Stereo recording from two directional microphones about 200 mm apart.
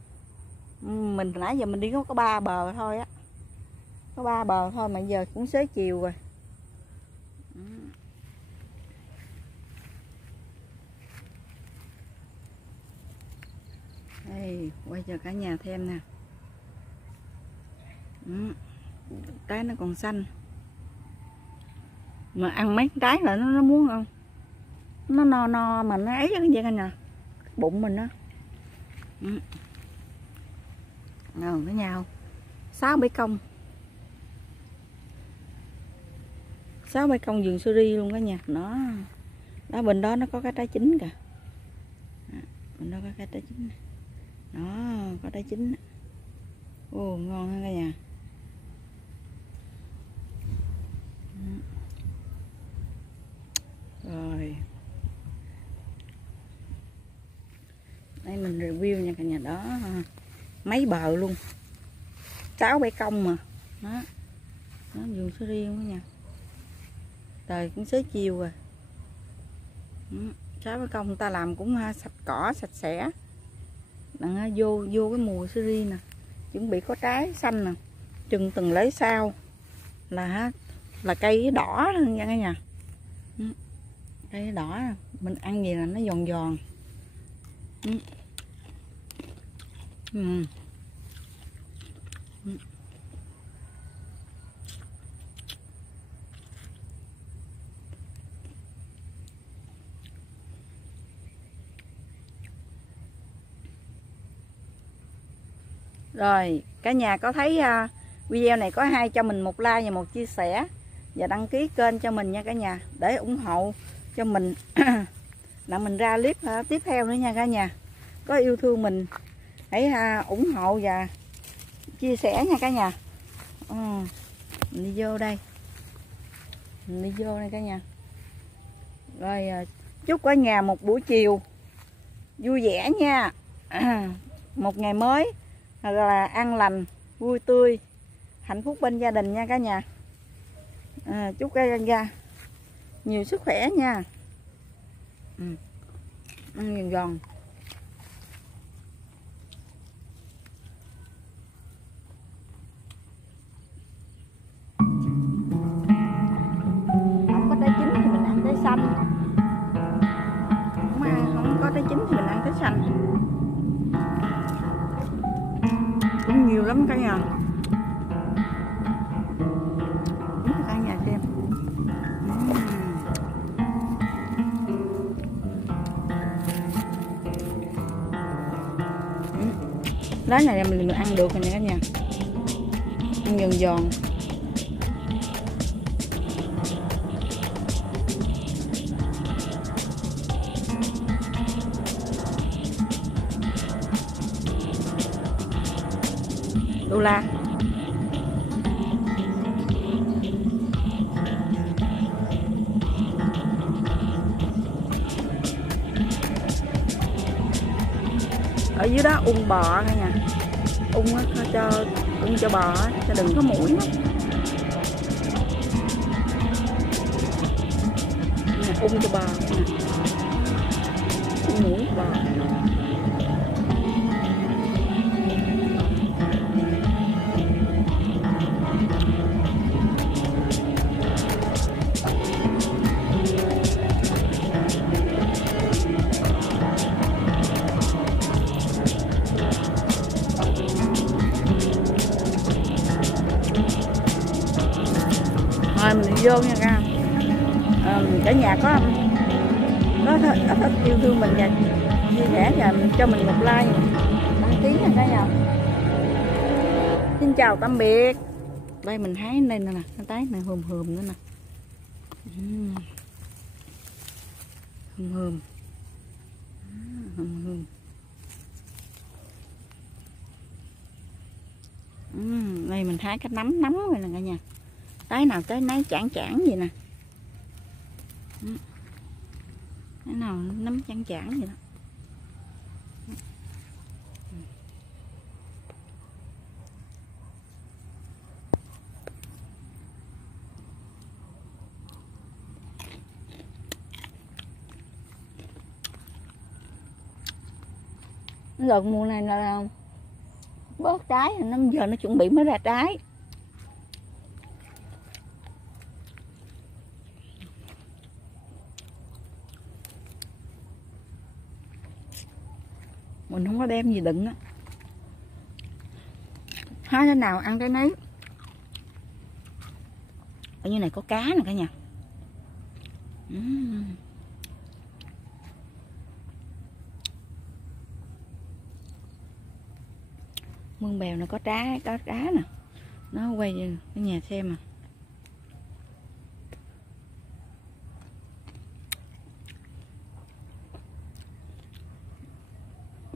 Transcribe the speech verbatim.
Mình nãy giờ mình đi có, có ba bờ thôi á, có ba bờ thôi mà giờ cũng xế chiều rồi. Đây, quay cho cả nhà thêm nè. Trái nó còn xanh mà ăn mấy trái là nó, nó muốn không, nó no no mà nó ấy cái gì anh nè, bụng mình đó. Ngon với nhau sáu bể công, sáu bể công vườn suri luôn cả nhà. Nó đó bên đó nó có cái trái chín kìa, bên đó có cái trái chín đó, có trái chín. Ồ ngon ha cả nhà. Rồi đây mình review nha cả nhà, đó mấy bờ luôn, sáu bể công mà đó, nó vườn sơ riêng đó nha. Trời cũng xế chiều rồi. Sáu bể công người ta làm cũng sạch cỏ sạch sẽ. Đặng vô vô cái mùa sơ riêng nè, chuẩn bị có trái xanh nè, chừng từng lấy sau là là cây đỏ hơn nha cả nhà. Cây đỏ mình ăn gì là nó giòn giòn. Ừ. Ừ. Ừ. Rồi cả nhà có thấy uh, video này có hay cho mình một like và một chia sẻ và đăng ký kênh cho mình nha cả nhà, để ủng hộ cho mình là mình ra clip uh, tiếp theo nữa nha cả nhà. Có yêu thương mình hãy uh, ủng hộ và chia sẻ nha cả nhà. Ừ. Mình đi vô đây, mình đi vô đây cả nhà. Rồi uh, chúc cả nhà một buổi chiều vui vẻ nha. Một ngày mới là an lành, vui tươi, hạnh phúc bên gia đình nha cả nhà. À, chúc cả nhà nhiều sức khỏe nha. Ừ. Ăn giòn giòn. Không có trái chín thì mình ăn trái xanh, không, ăn, không có trái chín thì mình ăn trái xanh. Cũng nhiều lắm cả nhà. Cả nhà xem. Uhm. Lá này mình, mình ăn được rồi nè cả nhà, ăn giòn giòn. Đô la ở dưới đó ung bò cả nhà, ung á cho ung cho bò á, cho đừng có muỗi á. Ung cho bò nè, ung muỗi bò. Rồi mình đi vô nha ca. À, cả nhà có có thích yêu thương mình và chia sẻ và cho mình một like, đăng ký nha cả nhà. Xin chào tạm biệt. Đây mình hái đây nè, cái tái này hùm hùm nữa nè, hùm hùm hùm hùm. Ừ, đây mình hái cái nấm nấm rồi nè cả nhà. Tái nào tới nấy chản chản gì nè, cái nào nấm chản chản gì đó. Đợt mùa này là bớt trái, năm giờ nó chuẩn bị mới ra trái. Mình không có đem gì đựng á, hái cái nào ăn cái nấy. Ở như này có cá nè cả nhà. uhm. Mương bèo này có trái, có cá nè, nó quay cái nhà xem à.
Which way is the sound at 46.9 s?
5° left (ahead or behind).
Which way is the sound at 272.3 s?
5° left (ahead or behind).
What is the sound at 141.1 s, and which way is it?
Speech, 10° left (ahead or behind).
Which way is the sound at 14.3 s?
10° left (ahead or behind).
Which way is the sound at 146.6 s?
10° left (ahead or behind).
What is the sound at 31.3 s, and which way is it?
A woman's voice, 10° left (ahead or behind).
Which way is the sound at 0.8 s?
5° left (ahead or behind).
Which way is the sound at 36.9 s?
Centre (ahead or behind).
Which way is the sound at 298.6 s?
20° left (ahead or behind).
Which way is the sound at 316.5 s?
10° left (ahead or behind).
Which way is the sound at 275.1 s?
Centre (ahead or behind).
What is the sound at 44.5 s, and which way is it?
Speech, centre (ahead or behind).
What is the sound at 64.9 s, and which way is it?
Speech, centre (ahead or behind).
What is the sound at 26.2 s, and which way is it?
Speech, centre (ahead or behind).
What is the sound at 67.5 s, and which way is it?
Speech, centre (ahead or behind).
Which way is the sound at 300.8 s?
20° left (ahead or behind).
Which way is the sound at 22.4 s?
Centre (ahead or behind).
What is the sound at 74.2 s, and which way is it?
A woman's voice, 5° right (ahead or behind).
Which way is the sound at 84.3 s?
Centre (ahead or behind).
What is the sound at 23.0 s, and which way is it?
Speech, centre (ahead or behind).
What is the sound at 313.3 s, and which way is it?
Speech, 10° left (ahead or behind).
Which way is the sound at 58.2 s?
Centre (ahead or behind).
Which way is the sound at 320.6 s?
5° left (ahead or behind).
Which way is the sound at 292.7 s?
5° left (ahead or behind).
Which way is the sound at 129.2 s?
10° left (ahead or behind).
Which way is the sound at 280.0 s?
5° left (ahead or behind).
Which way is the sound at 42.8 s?
Centre (ahead or behind).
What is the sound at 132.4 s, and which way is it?
Speech, centre (ahead or behind).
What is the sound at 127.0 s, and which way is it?
Speech, 15° left (ahead or behind).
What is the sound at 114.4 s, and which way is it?
Speech, centre (ahead or behind).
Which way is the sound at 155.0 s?
Centre (ahead or behind).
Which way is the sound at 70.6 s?
Centre (ahead or behind).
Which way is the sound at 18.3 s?
10° left (ahead or behind).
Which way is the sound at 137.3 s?
10° left (ahead or behind).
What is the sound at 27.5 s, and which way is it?
Speech, 15° right (ahead or behind).